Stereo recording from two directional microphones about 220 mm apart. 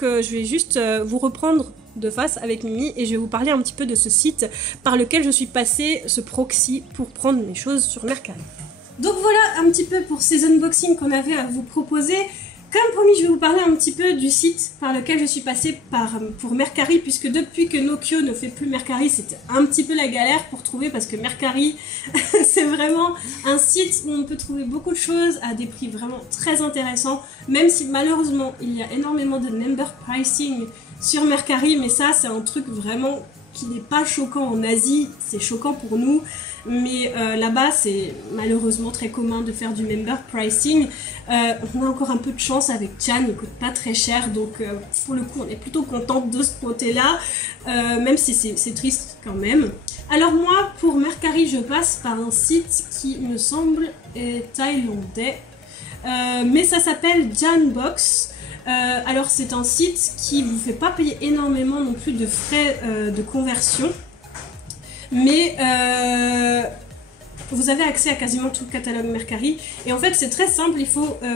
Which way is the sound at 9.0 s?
15° left (ahead or behind).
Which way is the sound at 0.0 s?
10° right (ahead or behind).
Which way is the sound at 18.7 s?
15° left (ahead or behind).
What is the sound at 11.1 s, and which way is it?
A woman's voice, 20° left (ahead or behind).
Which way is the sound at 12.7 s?
15° left (ahead or behind).